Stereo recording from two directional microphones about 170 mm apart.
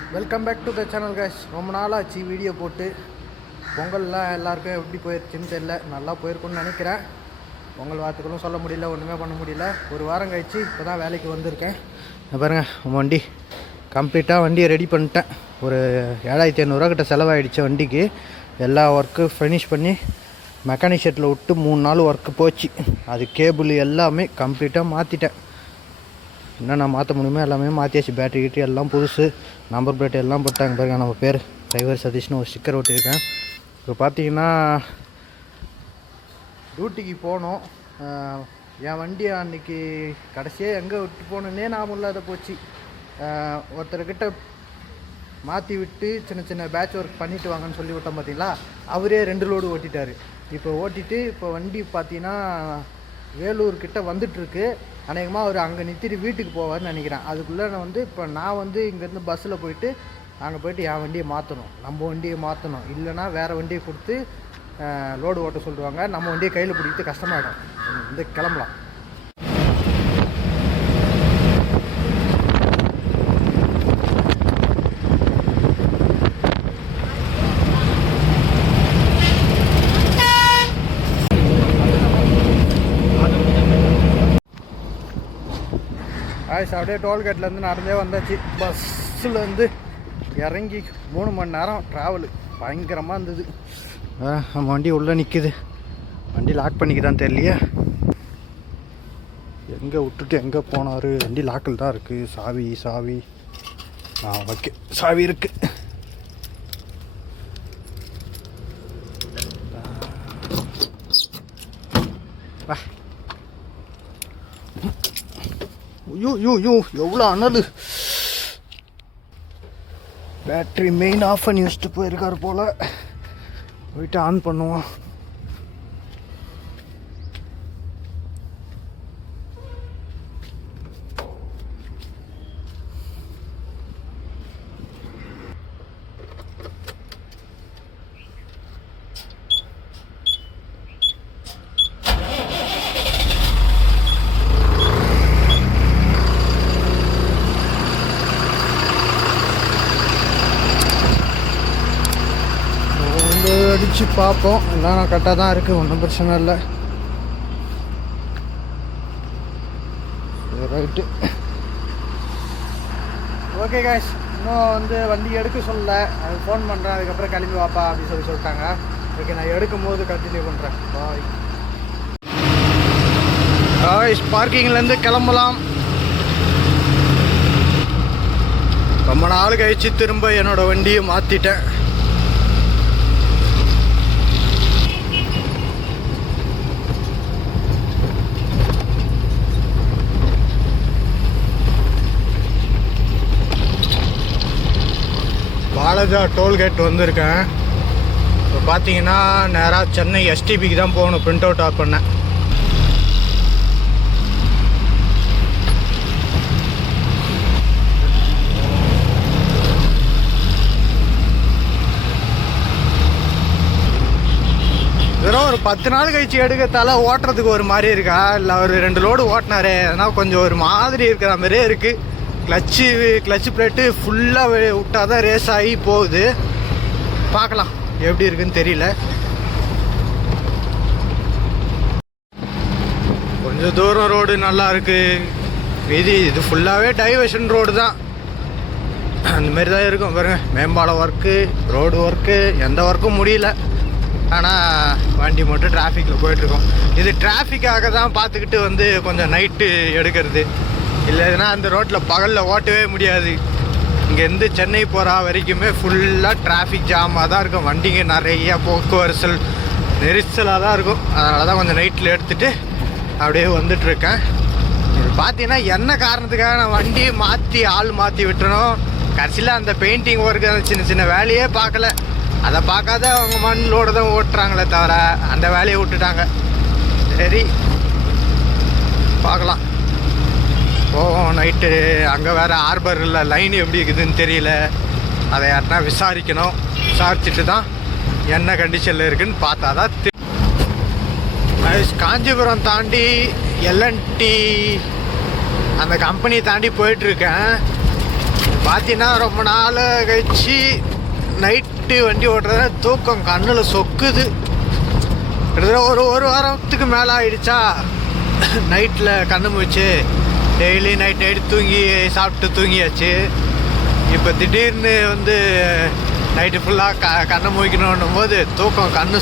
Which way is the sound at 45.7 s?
5° right (ahead or behind).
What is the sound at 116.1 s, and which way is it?
Speech, 5° left (ahead or behind).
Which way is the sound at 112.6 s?
Centre (ahead or behind).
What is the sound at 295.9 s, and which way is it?
Speech, 5° left (ahead or behind).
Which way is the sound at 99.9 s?
20° left (ahead or behind).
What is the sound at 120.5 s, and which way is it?
Speech, 25° left (ahead or behind).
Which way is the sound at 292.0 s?
5° left (ahead or behind).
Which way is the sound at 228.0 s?
10° left (ahead or behind).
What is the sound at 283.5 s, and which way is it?
Speech, 15° right (ahead or behind).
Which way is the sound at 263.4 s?
15° right (ahead or behind).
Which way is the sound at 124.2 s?
10° left (ahead or behind).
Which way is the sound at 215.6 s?
10° left (ahead or behind).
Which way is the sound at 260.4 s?
15° right (ahead or behind).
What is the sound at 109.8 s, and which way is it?
Keys jangling, 10° left (ahead or behind).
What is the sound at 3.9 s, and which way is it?
Speech, 10° right (ahead or behind).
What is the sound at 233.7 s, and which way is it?
Speech, 5° left (ahead or behind).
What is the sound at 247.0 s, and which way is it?
Speech, centre (ahead or behind).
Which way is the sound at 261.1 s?
Centre (ahead or behind).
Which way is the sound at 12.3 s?
5° left (ahead or behind).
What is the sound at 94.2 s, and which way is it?
Speech, centre (ahead or behind).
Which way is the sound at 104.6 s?
10° left (ahead or behind).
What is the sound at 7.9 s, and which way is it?
Speech, 10° right (ahead or behind).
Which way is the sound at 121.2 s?
10° left (ahead or behind).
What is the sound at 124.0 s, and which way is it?
Speech, 25° left (ahead or behind).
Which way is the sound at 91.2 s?
10° right (ahead or behind).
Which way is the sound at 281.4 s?
Centre (ahead or behind).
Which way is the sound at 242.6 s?
Centre (ahead or behind).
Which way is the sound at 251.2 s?
10° left (ahead or behind).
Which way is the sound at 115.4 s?
5° right (ahead or behind).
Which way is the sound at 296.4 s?
Centre (ahead or behind).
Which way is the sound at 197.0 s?
5° left (ahead or behind).